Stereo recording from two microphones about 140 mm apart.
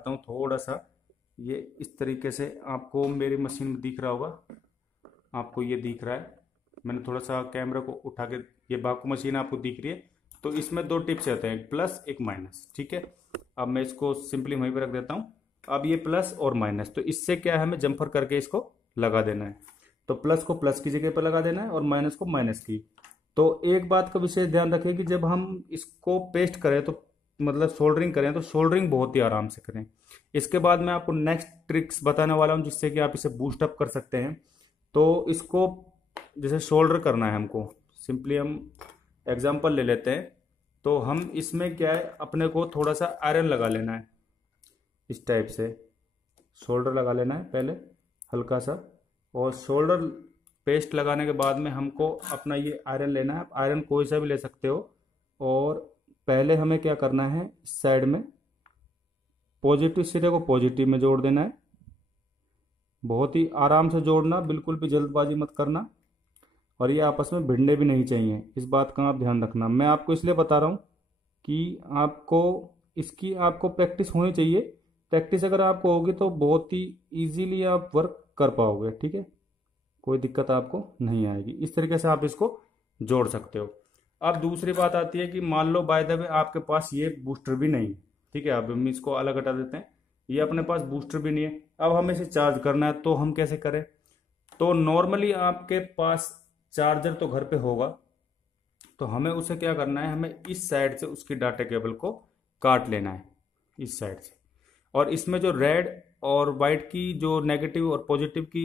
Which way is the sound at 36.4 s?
10° left (ahead or behind).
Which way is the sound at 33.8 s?
15° right (ahead or behind).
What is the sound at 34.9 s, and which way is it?
Speech, 30° right (ahead or behind).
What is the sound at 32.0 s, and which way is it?
Speech, 15° left (ahead or behind).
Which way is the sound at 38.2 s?
5° right (ahead or behind).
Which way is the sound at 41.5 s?
15° right (ahead or behind).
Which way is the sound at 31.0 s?
5° right (ahead or behind).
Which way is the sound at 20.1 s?
25° right (ahead or behind).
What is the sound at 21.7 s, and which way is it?
Speech, 30° right (ahead or behind).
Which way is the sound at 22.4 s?
20° right (ahead or behind).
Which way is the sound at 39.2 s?
20° right (ahead or behind).